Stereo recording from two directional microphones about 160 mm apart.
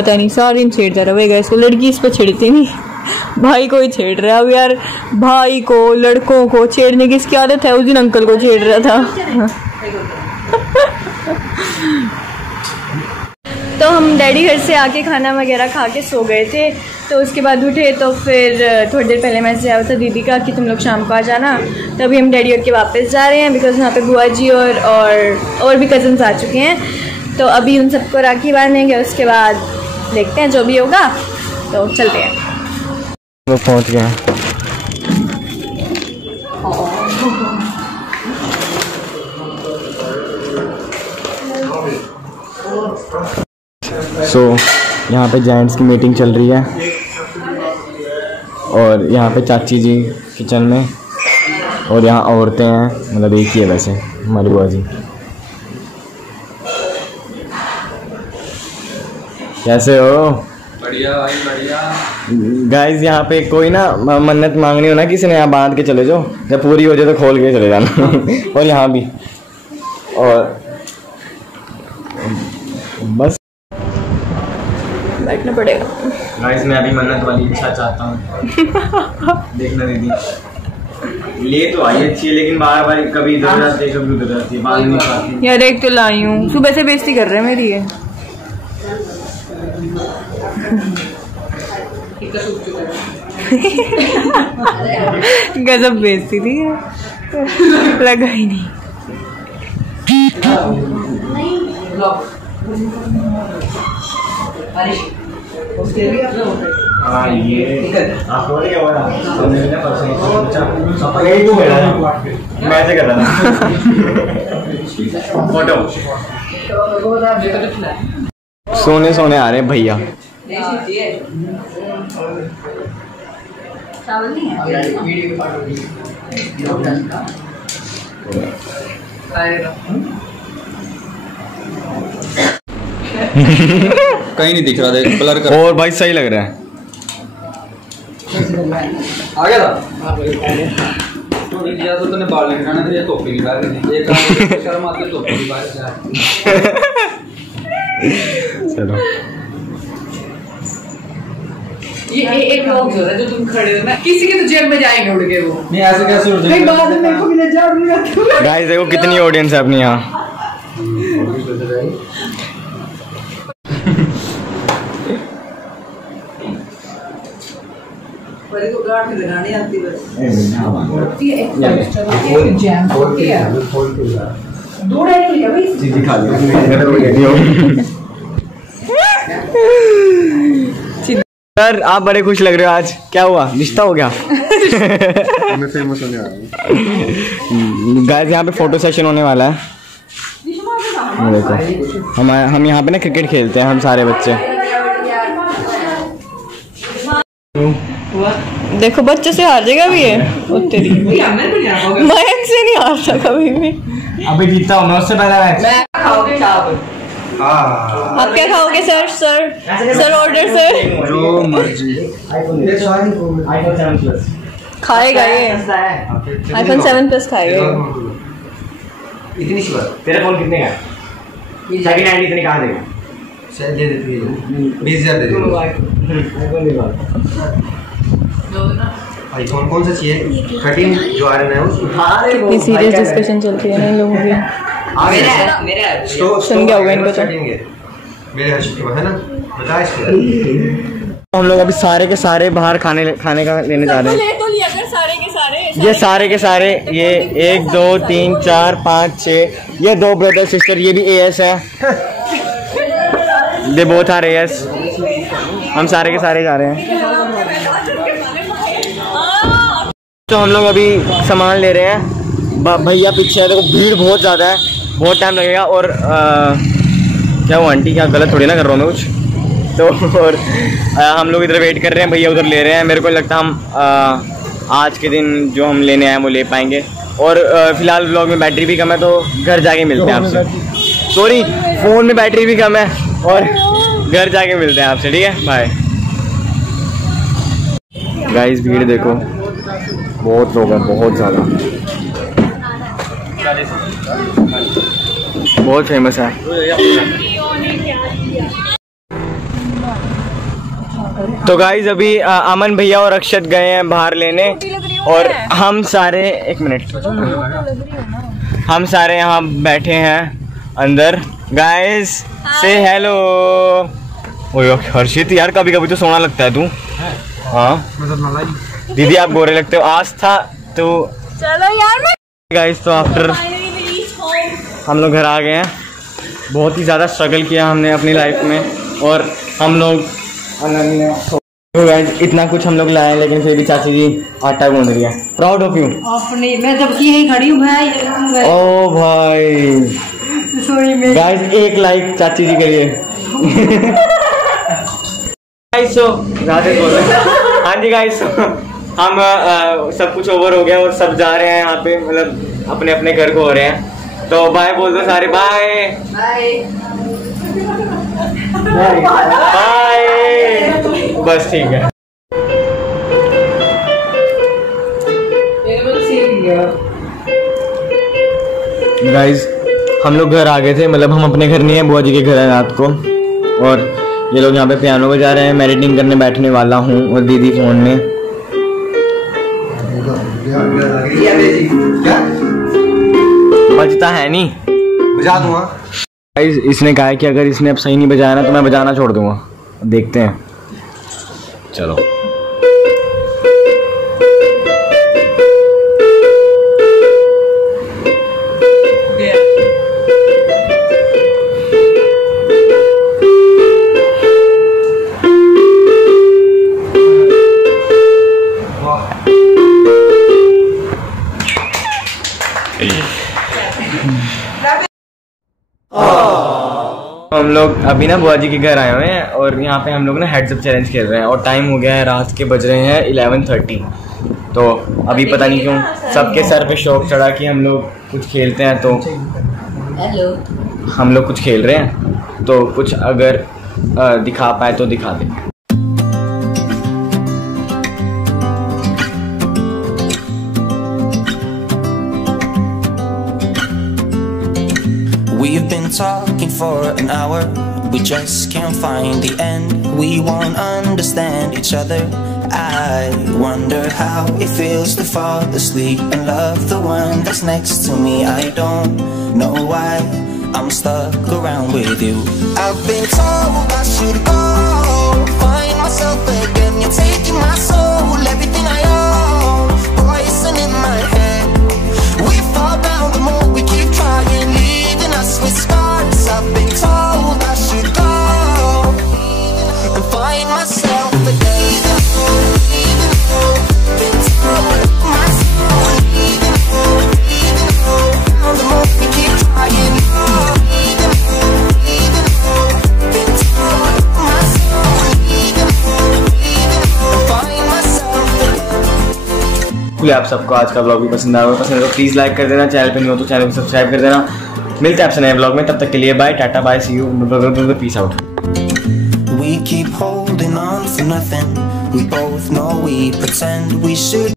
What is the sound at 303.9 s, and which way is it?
Speech, 10° left (ahead or behind).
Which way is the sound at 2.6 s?
15° left (ahead or behind).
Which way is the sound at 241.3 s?
15° left (ahead or behind).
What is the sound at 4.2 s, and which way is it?
A woman's voice, 10° left (ahead or behind).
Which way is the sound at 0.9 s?
20° left (ahead or behind).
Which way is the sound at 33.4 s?
20° left (ahead or behind).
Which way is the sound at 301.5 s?
Centre (ahead or behind).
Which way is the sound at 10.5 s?
10° left (ahead or behind).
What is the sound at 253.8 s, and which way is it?
Speech, 5° left (ahead or behind).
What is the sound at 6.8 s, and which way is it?
Speech, 45° left (ahead or behind).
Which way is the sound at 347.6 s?
Centre (ahead or behind).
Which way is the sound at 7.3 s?
10° left (ahead or behind).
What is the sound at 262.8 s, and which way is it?
A man's voice, 30° left (ahead or behind).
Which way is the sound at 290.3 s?
15° left (ahead or behind).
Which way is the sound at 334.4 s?
25° left (ahead or behind).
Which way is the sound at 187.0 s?
10° left (ahead or behind).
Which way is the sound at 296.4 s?
20° left (ahead or behind).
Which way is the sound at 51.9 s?
20° left (ahead or behind).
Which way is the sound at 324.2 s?
30° left (ahead or behind).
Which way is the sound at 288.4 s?
5° left (ahead or behind).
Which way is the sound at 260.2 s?
Centre (ahead or behind).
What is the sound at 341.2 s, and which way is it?
Speech, 35° left (ahead or behind).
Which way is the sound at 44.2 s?
15° left (ahead or behind).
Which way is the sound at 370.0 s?
5° left (ahead or behind).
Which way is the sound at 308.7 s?
Centre (ahead or behind).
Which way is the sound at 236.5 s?
35° left (ahead or behind).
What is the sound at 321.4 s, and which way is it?
Speech, 25° left (ahead or behind).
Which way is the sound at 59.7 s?
20° left (ahead or behind).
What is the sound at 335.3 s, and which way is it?
Speech, 35° left (ahead or behind).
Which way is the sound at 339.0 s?
45° left (ahead or behind).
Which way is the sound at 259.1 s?
35° left (ahead or behind).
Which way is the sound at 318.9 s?
5° right (ahead or behind).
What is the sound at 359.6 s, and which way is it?
A man's voice, centre (ahead or behind).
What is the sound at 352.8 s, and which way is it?
A man's voice, centre (ahead or behind).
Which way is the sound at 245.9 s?
5° left (ahead or behind).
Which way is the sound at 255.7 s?
5° left (ahead or behind).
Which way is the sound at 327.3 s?
5° left (ahead or behind).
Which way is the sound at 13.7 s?
5° left (ahead or behind).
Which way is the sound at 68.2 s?
20° left (ahead or behind).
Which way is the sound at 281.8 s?
15° left (ahead or behind).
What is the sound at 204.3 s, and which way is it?
A man's voice, 25° left (ahead or behind).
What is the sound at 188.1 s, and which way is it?
A woman's voice, 45° left (ahead or behind).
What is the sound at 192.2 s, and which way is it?
Speech, 90° left.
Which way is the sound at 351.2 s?
10° left (ahead or behind).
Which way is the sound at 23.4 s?
Centre (ahead or behind).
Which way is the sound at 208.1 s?
40° left (ahead or behind).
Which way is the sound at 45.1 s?
25° left (ahead or behind).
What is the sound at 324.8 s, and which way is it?
Speech, 15° left (ahead or behind).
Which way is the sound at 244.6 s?
30° left (ahead or behind).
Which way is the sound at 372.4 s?
Centre (ahead or behind).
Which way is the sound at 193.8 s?
25° left (ahead or behind).